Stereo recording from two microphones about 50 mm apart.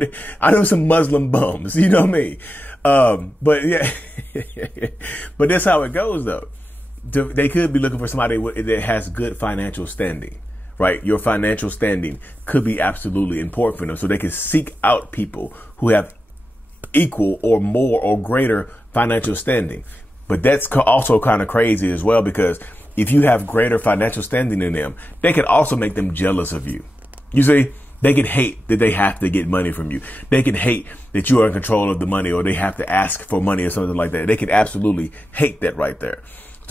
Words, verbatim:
I know some Muslim bums, you know what I mean? Um, but yeah, but that's how it goes though. They could be looking for somebody that has good financial standing, right? Your financial standing could be absolutely important for them, so they can seek out people who have equal or more or greater financial standing. But that's also kind of crazy as well, because if you have greater financial standing than them, they can also make them jealous of you. You see, they can hate that they have to get money from you. They can hate that you are in control of the money, or they have to ask for money or something like that. They can absolutely hate that right there.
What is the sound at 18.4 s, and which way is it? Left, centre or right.
A man's voice, left.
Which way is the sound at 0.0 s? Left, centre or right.
Left.